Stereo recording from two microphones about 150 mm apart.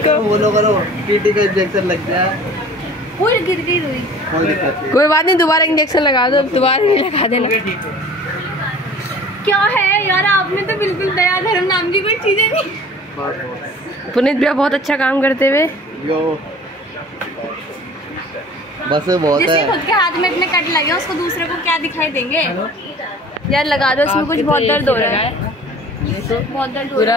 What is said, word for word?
बोलो करो टीटी का इंजेक्शन लग गया, कोई गिर गई हुई, कोई बात नहीं, दोबारा इंजेक्शन लगा दो, दोबारा नहीं लगा देना। क्या है यार, आपने तो बिल्कुल दया धर्म नाम की कोई चीजें नहीं। पुनीत भैया बहुत अच्छा काम करते हुए, बस बहुत है। खुद के हाथ में इतने कट लगे, उसको दूसरे को क्या दिखाई देंगे यार। लगा दो, इसमें कुछ बहुत दर्द हो रहा है, बहुत दर्द हो रहा है।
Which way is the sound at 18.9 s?
25° right (ahead or behind).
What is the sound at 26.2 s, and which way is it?
A woman's voice, 20° left (ahead or behind).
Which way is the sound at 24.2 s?
15° left (ahead or behind).